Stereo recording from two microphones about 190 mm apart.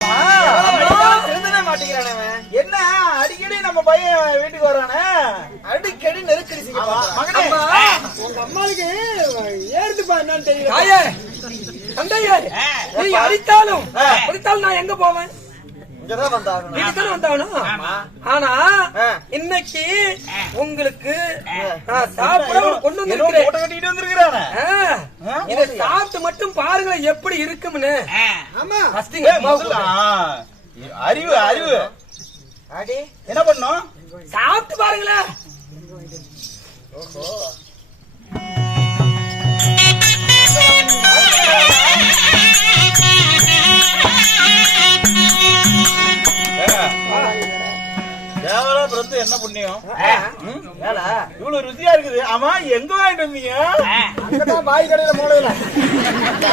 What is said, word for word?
என்ன அடிக்கடி நம்ம பையன் வீட்டுக்கு வரானே, அடிக்கடி நெருக்கடி செய்ய மகனே. உங்க அம்மாவுக்கு ஏறுதுப்பா என்னன்னு தெரியல. தந்தையே நீ அடித்தாலும் அடித்தாலும் நான் எங்க போவேன்? இங்கதான் வந்தாகணும், வீட்டுக்கு வந்தாகணும். ஆனா இன்னைக்கு உங்களுக்கு சாப்பிட கொண்டு வந்திருக்கிறேன். இதை சாப்பிட்டு மட்டும் பாருங்களேன் எப்படி இருக்கும்னு. அறிவு அறிவு என்ன பண்ணும் சாப்பிட்டு பாருங்களேன். என்ன புண்ணியம் இவ்வளவு ருசியா இருக்குது. ஆமா எங்க வாங்கிட்டு வந்தீங்க? பாய் கடையில மூலையில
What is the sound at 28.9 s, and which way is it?
A man's voice, centre (ahead or behind).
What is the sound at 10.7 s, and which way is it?
Speech, 10° right (ahead or behind).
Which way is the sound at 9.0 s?
40° right (ahead or behind).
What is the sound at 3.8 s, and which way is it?
A woman's voice, 15° left (ahead or behind).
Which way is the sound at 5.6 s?
10° left (ahead or behind).